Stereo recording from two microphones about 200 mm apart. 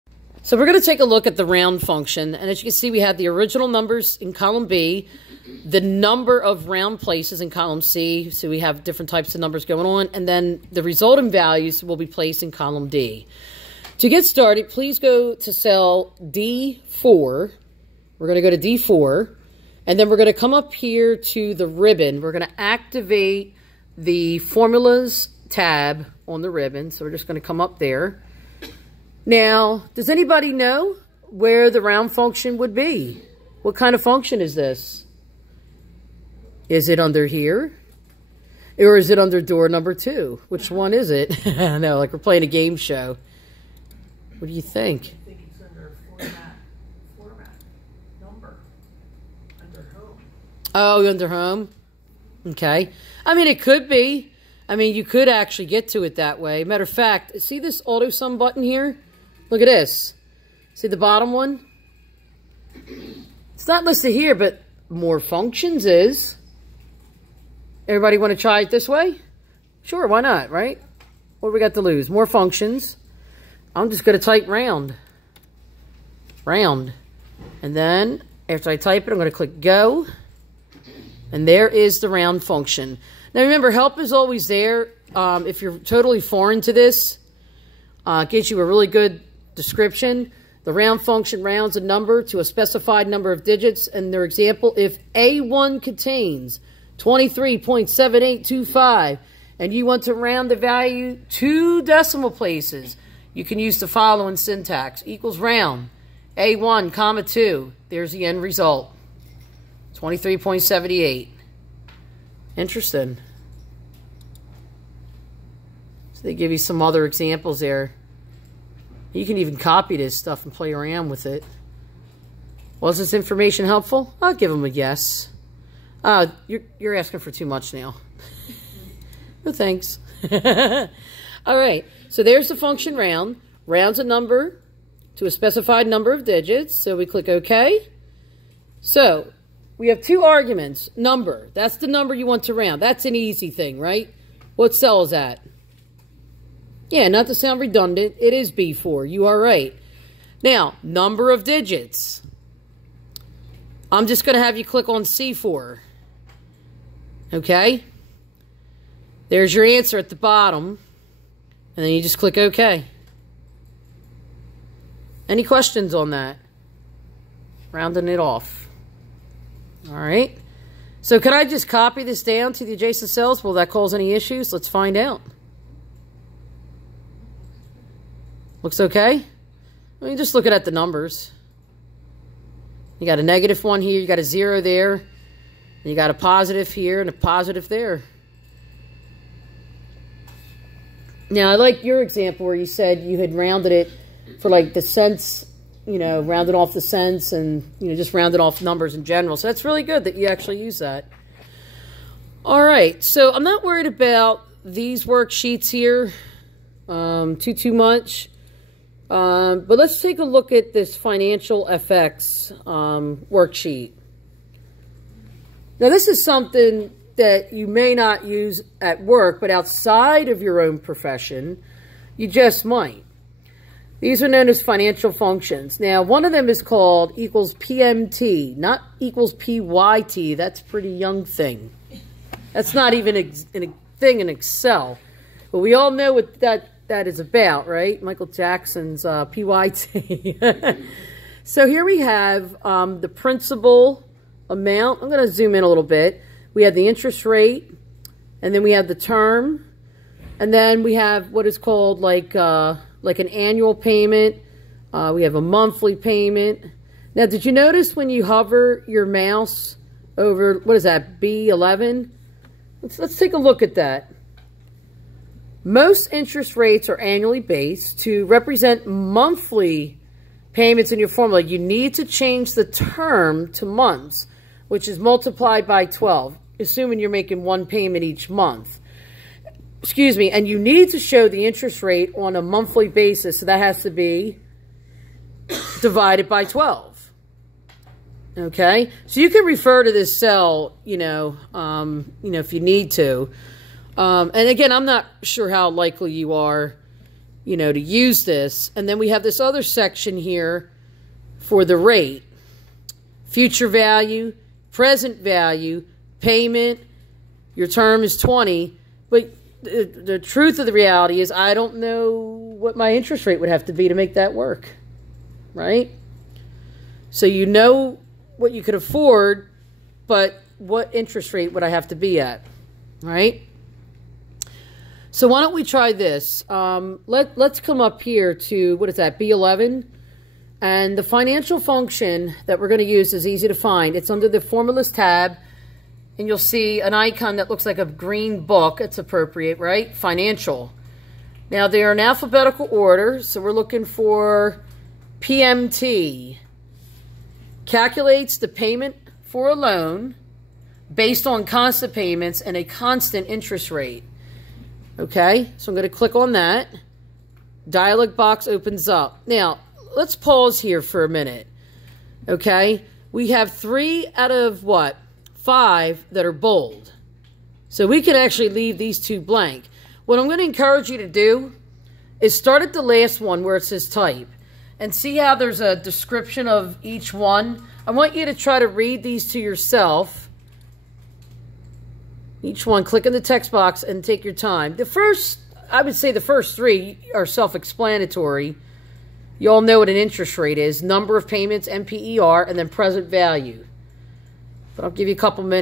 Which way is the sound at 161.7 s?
25° right (ahead or behind).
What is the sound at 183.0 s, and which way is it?
Speech, 15° right (ahead or behind).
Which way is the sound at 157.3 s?
25° right (ahead or behind).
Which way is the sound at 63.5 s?
10° right (ahead or behind).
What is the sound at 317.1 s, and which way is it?
Speech, 20° right (ahead or behind).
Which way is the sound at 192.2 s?
40° right (ahead or behind).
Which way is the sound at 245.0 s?
15° right (ahead or behind).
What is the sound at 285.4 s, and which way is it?
Speech, 10° right (ahead or behind).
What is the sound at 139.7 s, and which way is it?
Speech, 10° right (ahead or behind).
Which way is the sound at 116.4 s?
10° right (ahead or behind).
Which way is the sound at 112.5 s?
15° right (ahead or behind).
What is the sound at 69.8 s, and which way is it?
Speech, 10° right (ahead or behind).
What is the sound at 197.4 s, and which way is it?
Speech, 20° right (ahead or behind).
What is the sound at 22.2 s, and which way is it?
A woman's voice, 10° right (ahead or behind).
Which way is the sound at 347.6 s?
10° right (ahead or behind).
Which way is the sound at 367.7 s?
20° right (ahead or behind).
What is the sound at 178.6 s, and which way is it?
Speech, 20° right (ahead or behind).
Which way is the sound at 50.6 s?
25° right (ahead or behind).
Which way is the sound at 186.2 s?
20° right (ahead or behind).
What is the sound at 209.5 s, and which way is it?
A woman's voice, 30° right (ahead or behind).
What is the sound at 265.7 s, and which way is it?
Speech, 15° right (ahead or behind).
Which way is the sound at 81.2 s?
20° right (ahead or behind).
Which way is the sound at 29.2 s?
10° right (ahead or behind).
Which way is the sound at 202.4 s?
25° right (ahead or behind).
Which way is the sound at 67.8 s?
10° right (ahead or behind).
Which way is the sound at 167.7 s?
5° right (ahead or behind).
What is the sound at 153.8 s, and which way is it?
Speech, 30° right (ahead or behind).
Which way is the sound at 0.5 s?
10° right (ahead or behind).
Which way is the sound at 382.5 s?
10° right (ahead or behind).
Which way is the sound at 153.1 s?
30° right (ahead or behind).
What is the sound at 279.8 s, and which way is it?
Speech, centre (ahead or behind).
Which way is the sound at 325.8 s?
25° right (ahead or behind).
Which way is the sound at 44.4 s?
20° right (ahead or behind).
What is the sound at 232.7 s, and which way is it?
A woman's voice, 10° right (ahead or behind).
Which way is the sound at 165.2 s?
20° right (ahead or behind).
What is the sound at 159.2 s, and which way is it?
Speech, 25° right (ahead or behind).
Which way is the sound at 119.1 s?
10° right (ahead or behind).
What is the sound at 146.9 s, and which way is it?
Speech, 25° right (ahead or behind).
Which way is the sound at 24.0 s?
5° right (ahead or behind).